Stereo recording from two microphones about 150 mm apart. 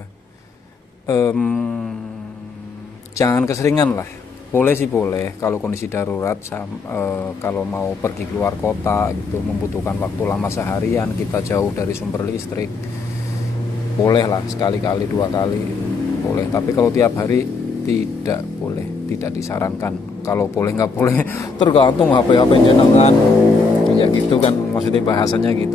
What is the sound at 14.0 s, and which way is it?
Speech, 25° left (ahead or behind).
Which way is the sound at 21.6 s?
30° left (ahead or behind).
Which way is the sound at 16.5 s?
20° left (ahead or behind).